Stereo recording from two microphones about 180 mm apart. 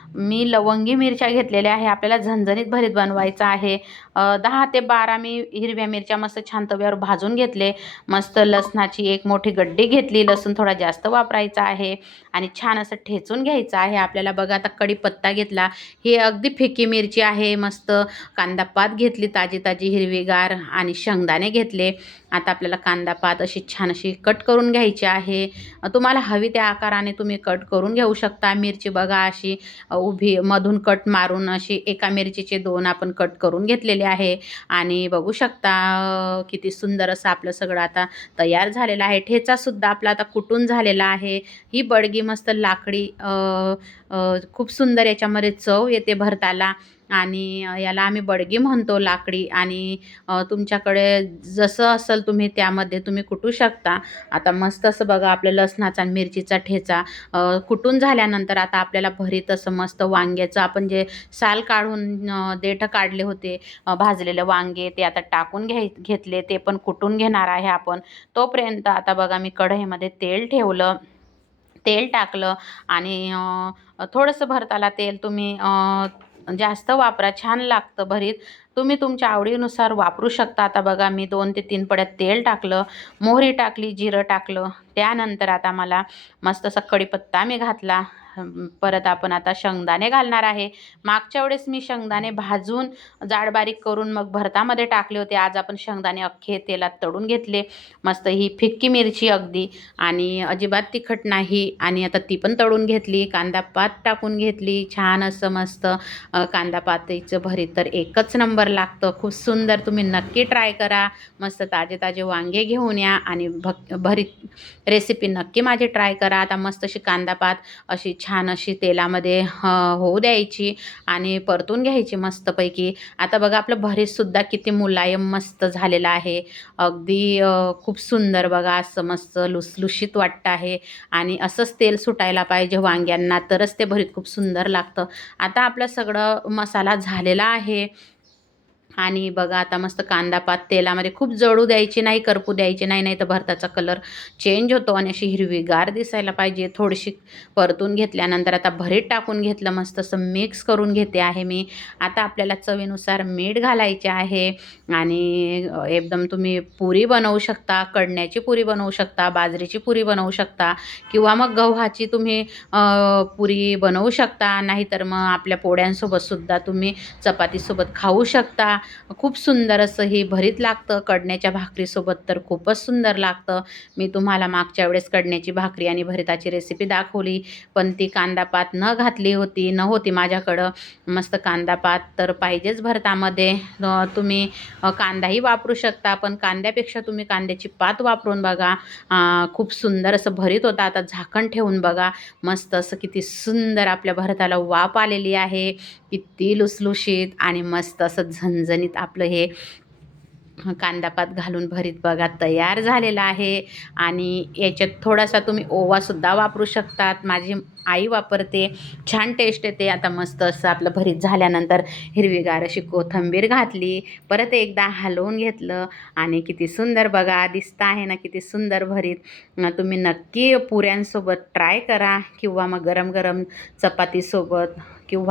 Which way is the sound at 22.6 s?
5° left (ahead or behind).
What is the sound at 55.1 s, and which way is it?
Speech, 35° left (ahead or behind).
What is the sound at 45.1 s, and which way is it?
A woman's voice, 5° left (ahead or behind).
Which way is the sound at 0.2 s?
Centre (ahead or behind).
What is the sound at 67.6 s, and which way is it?
A woman's voice, 5° left (ahead or behind).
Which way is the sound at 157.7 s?
5° left (ahead or behind).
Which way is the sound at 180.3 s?
5° left (ahead or behind).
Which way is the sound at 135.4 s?
5° left (ahead or behind).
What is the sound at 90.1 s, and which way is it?
A woman's voice, 5° left (ahead or behind).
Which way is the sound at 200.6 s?
Centre (ahead or behind).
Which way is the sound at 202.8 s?
10° left (ahead or behind).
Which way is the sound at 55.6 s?
5° left (ahead or behind).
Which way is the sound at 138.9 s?
10° left (ahead or behind).